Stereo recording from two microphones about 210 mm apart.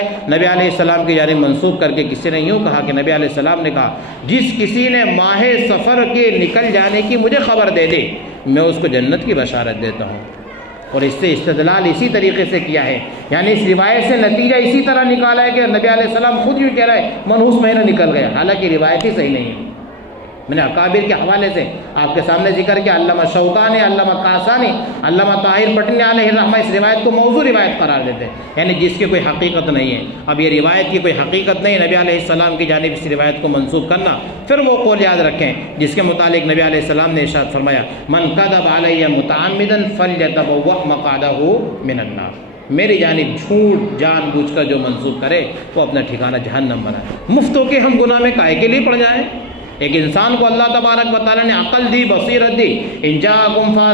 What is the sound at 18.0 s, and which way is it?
A man's voice, 55° left (ahead or behind).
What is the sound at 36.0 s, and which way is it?
A man's voice, 60° left (ahead or behind).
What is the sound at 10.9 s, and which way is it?
Speech, 55° left (ahead or behind).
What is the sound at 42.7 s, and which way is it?
A man's voice, 50° left (ahead or behind).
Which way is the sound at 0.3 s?
60° left (ahead or behind).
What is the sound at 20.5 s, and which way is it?
A man's voice, 55° left (ahead or behind).